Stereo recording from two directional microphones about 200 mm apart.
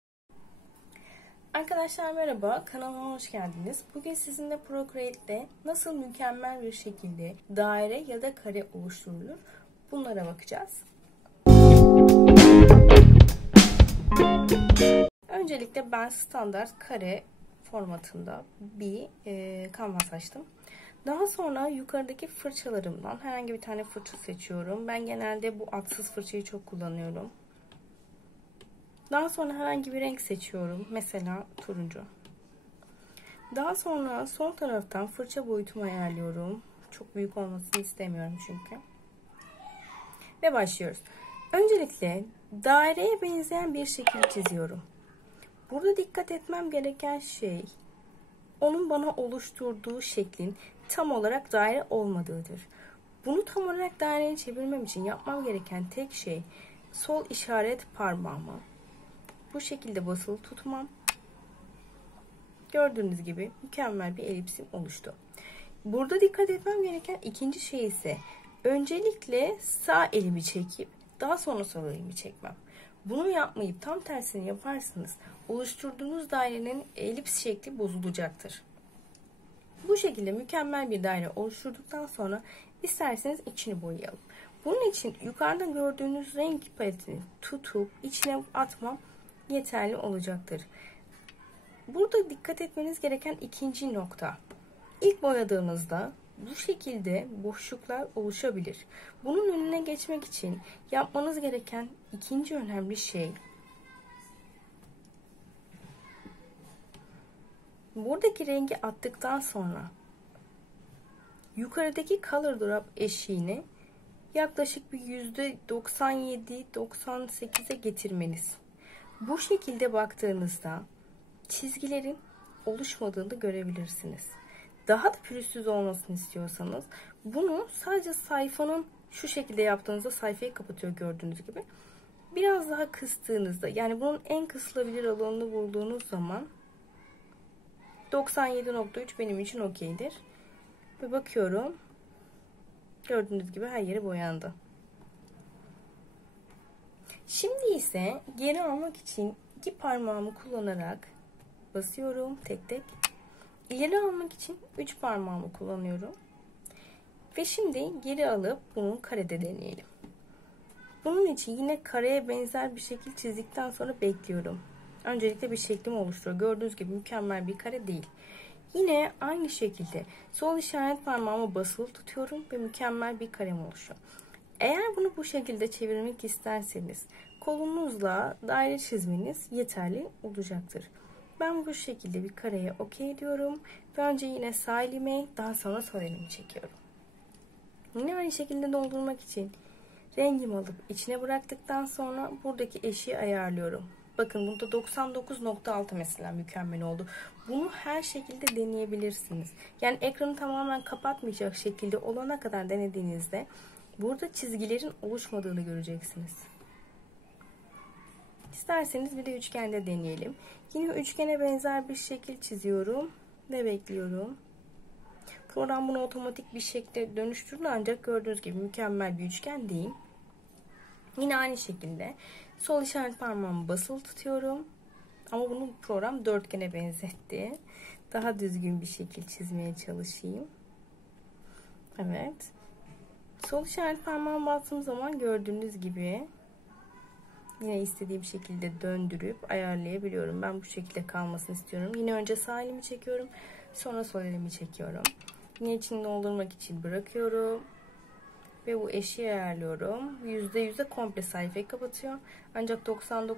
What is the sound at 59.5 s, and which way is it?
A woman's voice, 5° right (ahead or behind).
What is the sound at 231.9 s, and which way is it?
Speech, 10° right (ahead or behind).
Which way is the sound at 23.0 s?
5° right (ahead or behind).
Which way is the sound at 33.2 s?
15° right (ahead or behind).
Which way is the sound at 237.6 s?
10° right (ahead or behind).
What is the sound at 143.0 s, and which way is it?
Speech, 5° right (ahead or behind).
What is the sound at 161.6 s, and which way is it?
A woman's voice, 10° right (ahead or behind).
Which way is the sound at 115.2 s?
10° right (ahead or behind).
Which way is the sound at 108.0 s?
10° right (ahead or behind).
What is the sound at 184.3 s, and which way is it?
A woman's voice, 10° right (ahead or behind).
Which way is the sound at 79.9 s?
10° right (ahead or behind).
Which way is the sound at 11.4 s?
Centre (ahead or behind).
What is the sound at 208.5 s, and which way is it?
A woman's voice, 10° right (ahead or behind).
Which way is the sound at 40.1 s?
10° right (ahead or behind).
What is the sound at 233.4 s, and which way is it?
Speech, 5° right (ahead or behind).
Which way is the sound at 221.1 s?
5° right (ahead or behind).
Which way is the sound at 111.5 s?
10° right (ahead or behind).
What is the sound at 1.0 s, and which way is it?
A woman's voice, 15° right (ahead or behind).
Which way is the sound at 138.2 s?
10° right (ahead or behind).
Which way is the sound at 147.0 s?
10° right (ahead or behind).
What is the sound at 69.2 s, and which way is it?
A woman's voice, 5° right (ahead or behind).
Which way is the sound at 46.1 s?
10° right (ahead or behind).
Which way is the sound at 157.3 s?
5° right (ahead or behind).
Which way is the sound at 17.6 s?
5° right (ahead or behind).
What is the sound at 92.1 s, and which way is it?
A woman's voice, 10° right (ahead or behind).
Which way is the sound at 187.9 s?
10° right (ahead or behind).